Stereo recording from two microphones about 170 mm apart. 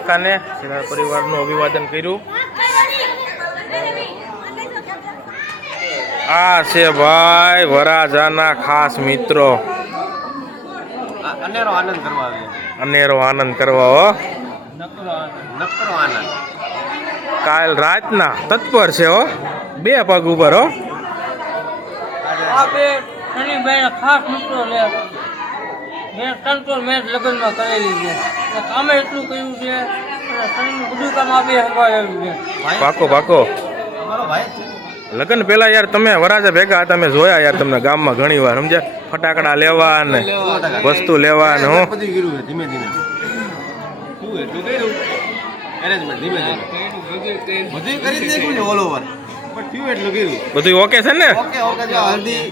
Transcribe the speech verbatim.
કાને સિનાર પરિવારનું અભિવાદન કર્યું. આ છે ભાઈ વરાજાના ખાસ મિત્રો, અનેરો આનંદ કરવા આવ્યા, અનેરો આનંદ કરવા હો, નકરો આનંદ. કાલ રાતના તત્પર છે હો, બે પગ ઉપર હો. ખાસ મિત્રો મેં ત્રણ મેચ લગ્નમાં કરેલી છે, કામે એટલું કર્યું છે, બધું કામ આપે સંભાળેલું છે. પાકો પાકો લગ્ન પેલા યાર તમે વરાજા ભેગા તમે જોયા યાર તમને ગામમાં ઘણી વાર સમજ્યા, ફટાકડા લેવા ને વસ્તુ લેવા ને હું ધીમે ધીમે એટલું કર્યું એરેન્જમેન્ટ ધીમે ધીમે બધું કરી દેખું ઓલ ઓવર, પણ થયું એટલું કર્યું બધું ઓકે છે ને. ઓકે ઓકે હલ્દી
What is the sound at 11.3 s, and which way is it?
Speech, 10° right (ahead or behind).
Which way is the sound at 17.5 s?
15° right (ahead or behind).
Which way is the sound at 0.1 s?
15° right (ahead or behind).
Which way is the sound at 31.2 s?
Centre (ahead or behind).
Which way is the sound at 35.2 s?
15° right (ahead or behind).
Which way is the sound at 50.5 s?
10° right (ahead or behind).